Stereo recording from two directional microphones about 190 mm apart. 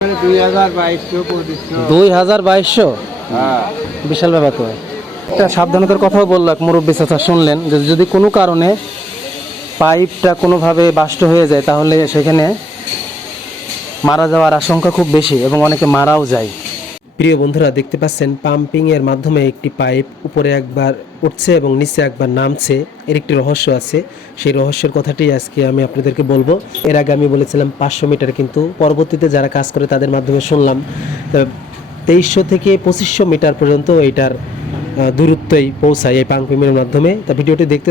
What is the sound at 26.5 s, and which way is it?
Speech, 40° left (ahead or behind).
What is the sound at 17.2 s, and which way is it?
Speech, 70° left (ahead or behind).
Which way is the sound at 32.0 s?
40° left (ahead or behind).